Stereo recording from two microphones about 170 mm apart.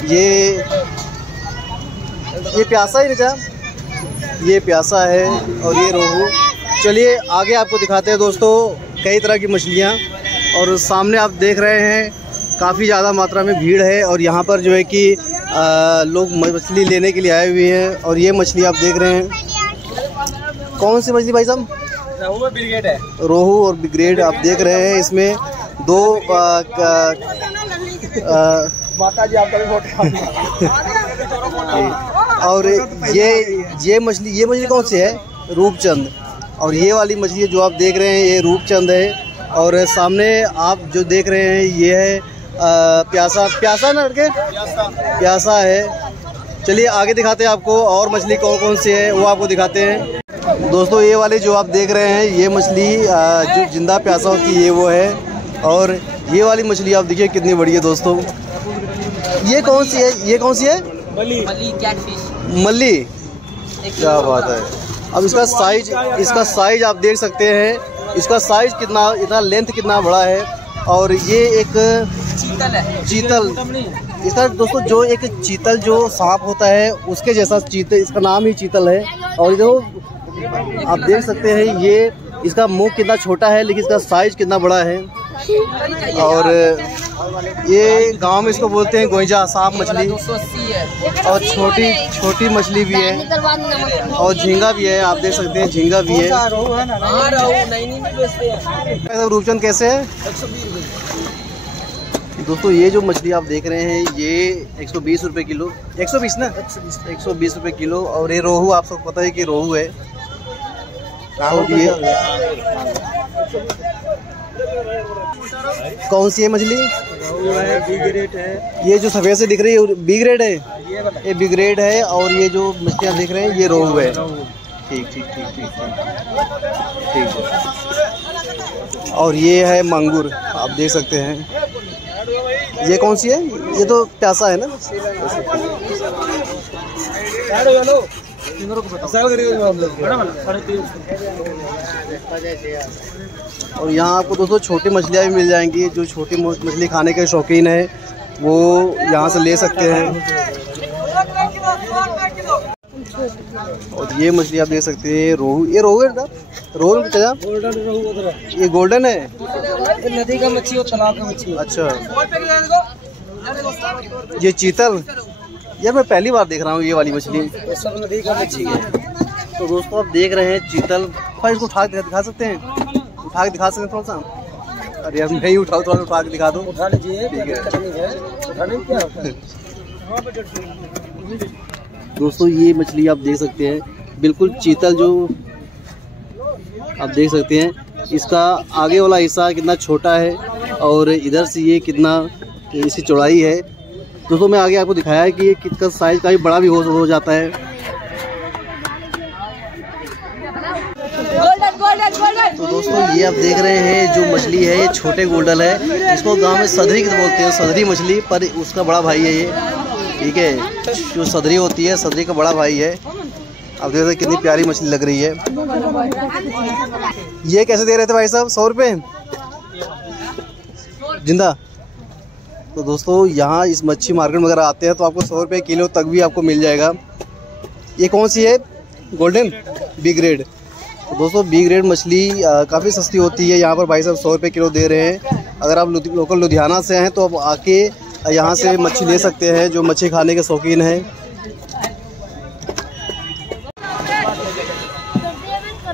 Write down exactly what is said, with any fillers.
ये ये प्यासा है निचा, ये प्यासा है और ये रोहू। चलिए आगे आपको दिखाते हैं दोस्तों कई तरह की मछलियाँ। और सामने आप देख रहे हैं काफ़ी ज़्यादा मात्रा में भीड़ है और यहाँ पर जो है कि लोग मछली लेने के लिए आए हुए हैं। और ये मछली आप देख रहे हैं, कौन सी मछली भाई साहब? रोहू और ब्रिगेड है। रोहू और ब्रिगेड आप देख रहे हैं। इसमें दो आ, का, आ, माता जी आपका भी फोटो और ये ये मछली ये मछली कौन सी है? रूपचंद। और ये वाली मछली जो आप देख रहे हैं ये रूपचंद है। और सामने आप जो देख रहे हैं ये है आ, प्यासा प्यासा ना लड़के प्यासा।, प्यासा है। चलिए आगे दिखाते हैं आपको और मछली कौन कौन सी है वो आपको दिखाते हैं। दोस्तों ये वाले जो आप देख रहे हैं ये मछली जो जिंदा प्यासा होती है ये वो है। और ये वाली मछली आप देखिए कितनी बड़ी है दोस्तों। ये कौन सी है? ये कौन सी है? मल्ली। मल्ली कैटफिश। मल्ली, क्या बात है। अब इसका साइज इसका साइज आप देख सकते हैं, इसका साइज कितना, इतना लेंथ कितना बड़ा है। और ये एक चीतल है। चीतल इसका दोस्तों जो एक चीतल जो सांप होता है उसके जैसा चीतल, इसका नाम ही चीतल है। और जो आप देख सकते हैं ये इसका मुंह कितना छोटा है लेकिन इसका साइज कितना बड़ा है। और ये गांव में इसको बोलते हैं गोइजा सांप मछली। और छोटी छोटी मछली भी है और झींगा भी है, आप देख सकते हैं झींगा भी है। रूपचंद कैसे है? दोस्तों ये जो मछली आप देख रहे हैं ये एक सौ बीस रुपये किलो। एक सौ बीस ना एक सौ बीस रुपये किलो। और ये रोहू आप सबको पता है कि रोहू है। और ये कौन सी है मछली? बी ग्रेड है। ये जो सफ़ेद से दिख रही है बी ग्रेड है, ये बी ग्रेड है। और ये जो मछलियाँ देख रहे हैं ये रोहू है। ठीक ठीक ठीक ठीक ठीक है। और ये है मांगुर, आप देख सकते हैं। ये कौन सी है? ये तो प्यासा है ना। और यहाँ आपको दोस्तों छोटी मछलियाँ भी मिल जाएंगी। जो छोटी मछली खाने के शौकीन है वो यहाँ से ले सकते हैं। और ये मछली आप देख सकते हैं रोहू। ये रोहू है ना? रोहू क्या? गोल्डन रोहू। ये गोल्डन है? नदी का मच्छी और तालाब का मच्छी। अच्छा, ये चीतल यार मैं पहली बार देख रहा हूँ ये वाली मछली। सब नदी का मच्छी है। तो दोस्तों आप देख रहे हैं चीतल। भाई इसको उठा के दिखा सकते हैं? उठा के दिखा सकते हैं थोड़ा सा? अरे यार नहीं उठाओ, थोड़ा उठा के दिखा दो। उठा लीजिए। ठीक है दोस्तों ये मछली आप देख सकते हैं बिल्कुल चीतल जो आप देख सकते हैं। इसका आगे वाला हिस्सा कितना छोटा है और इधर से ये कितना इसकी चौड़ाई है। दोस्तों मैं आगे आपको दिखाया है कि ये कितना साइज का भी बड़ा भी हो, हो जाता है। तो दोस्तों ये आप देख रहे हैं जो मछली है ये छोटे गोल्डन है। इसको गांव में सदरी बोलते हैं, सदरी मछली, पर उसका बड़ा भाई है ये। ठीक है, जो सदरी होती है सदरी का बड़ा भाई है। आप देख रहे हैं कितनी प्यारी मछली लग रही है। ये कैसे दे रहे थे भाई साहब? सौ रुपये जिंदा। तो दोस्तों यहाँ इस मच्छी मार्केट वगैरह आते हैं तो आपको सौ रुपये किलो तक भी आपको मिल जाएगा। ये कौन सी है? Golden B grade. तो दोस्तों बी ग्रेड मछली काफ़ी सस्ती होती है। यहाँ पर भाई साहब सौ रुपये किलो दे रहे हैं। अगर आप लोकल लुधियाना से हैं तो आप आके यहाँ से मच्छी ले सकते हैं जो मच्छी खाने के शौकीन हैं।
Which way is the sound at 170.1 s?
5° left (ahead or behind).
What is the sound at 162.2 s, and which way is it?
Speech, 40° left (ahead or behind).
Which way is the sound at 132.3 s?
65° left (ahead or behind).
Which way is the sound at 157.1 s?
5° right (ahead or behind).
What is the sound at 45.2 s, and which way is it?
A man's voice, 5° right (ahead or behind).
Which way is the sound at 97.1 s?
25° right (ahead or behind).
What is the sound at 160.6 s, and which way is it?
A man's voice, 35° right (ahead or behind).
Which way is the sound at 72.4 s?
20° left (ahead or behind).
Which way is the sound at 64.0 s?
5° left (ahead or behind).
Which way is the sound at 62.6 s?
Centre (ahead or behind).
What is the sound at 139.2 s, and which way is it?
A man's voice, 45° right (ahead or behind).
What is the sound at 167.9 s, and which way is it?
Speech, 30° left (ahead or behind).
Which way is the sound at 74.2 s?
5° left (ahead or behind).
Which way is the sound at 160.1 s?
55° right (ahead or behind).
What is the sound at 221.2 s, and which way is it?
Speech, 5° left (ahead or behind).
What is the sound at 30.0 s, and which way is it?
Speech, 30° right (ahead or behind).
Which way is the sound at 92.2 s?
5° left (ahead or behind).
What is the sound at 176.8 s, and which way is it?
Speech, 20° right (ahead or behind).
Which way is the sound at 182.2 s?
15° right (ahead or behind).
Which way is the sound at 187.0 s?
5° right (ahead or behind).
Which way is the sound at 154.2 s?
Centre (ahead or behind).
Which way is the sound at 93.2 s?
35° left (ahead or behind).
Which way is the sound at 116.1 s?
5° right (ahead or behind).